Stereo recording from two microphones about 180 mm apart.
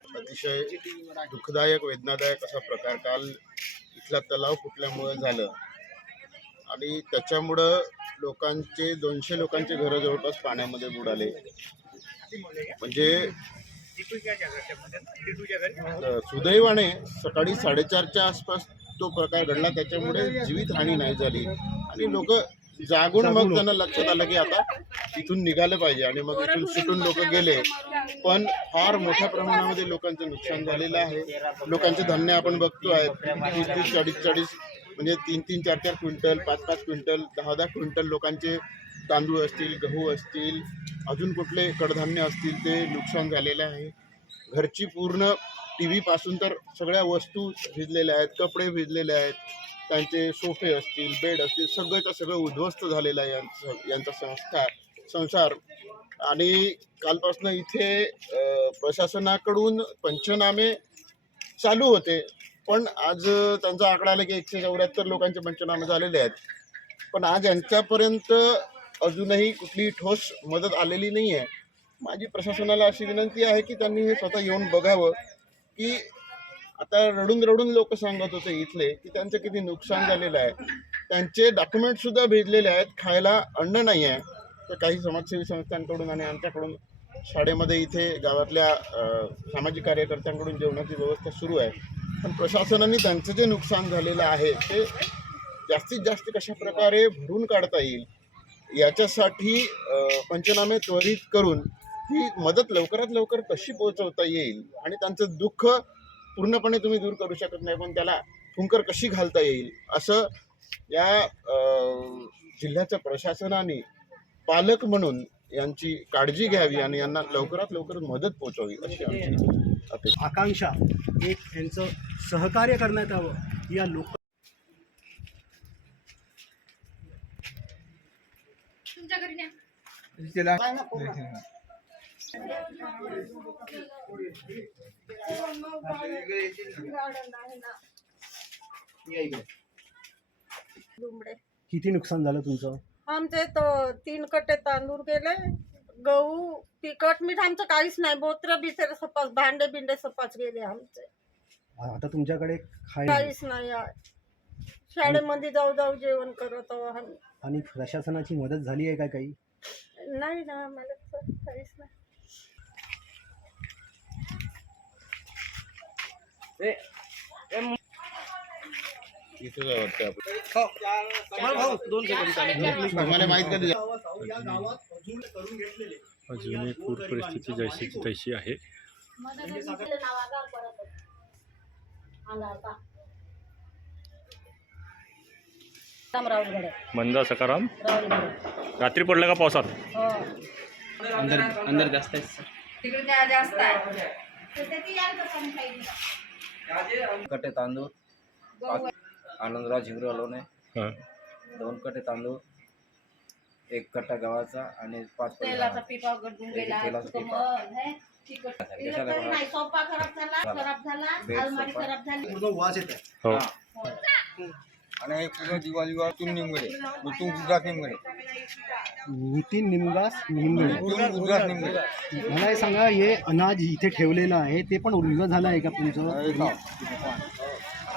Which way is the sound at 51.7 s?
20° left (ahead or behind).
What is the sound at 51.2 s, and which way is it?
Speech, 35° left (ahead or behind).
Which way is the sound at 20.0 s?
80° left.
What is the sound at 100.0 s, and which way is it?
Speech, 40° left (ahead or behind).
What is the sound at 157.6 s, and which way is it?
Speech, 55° right (ahead or behind).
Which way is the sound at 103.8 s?
40° left (ahead or behind).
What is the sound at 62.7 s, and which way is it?
Speech, 20° left (ahead or behind).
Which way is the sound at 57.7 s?
40° left (ahead or behind).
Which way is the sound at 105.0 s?
15° left (ahead or behind).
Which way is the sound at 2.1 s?
55° left (ahead or behind).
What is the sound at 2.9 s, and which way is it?
Speech, 40° left (ahead or behind).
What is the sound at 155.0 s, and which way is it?
A woman's voice, centre (ahead or behind).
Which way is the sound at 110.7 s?
55° left (ahead or behind).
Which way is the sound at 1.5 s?
35° left (ahead or behind).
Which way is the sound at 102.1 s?
20° left (ahead or behind).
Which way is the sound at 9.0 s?
40° left (ahead or behind).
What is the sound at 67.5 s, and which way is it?
Speech, 15° left (ahead or behind).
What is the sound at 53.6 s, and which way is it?
Speech, 35° left (ahead or behind).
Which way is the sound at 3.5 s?
55° left (ahead or behind).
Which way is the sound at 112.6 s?
40° left (ahead or behind).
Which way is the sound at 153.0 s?
5° left (ahead or behind).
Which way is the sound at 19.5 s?
45° left (ahead or behind).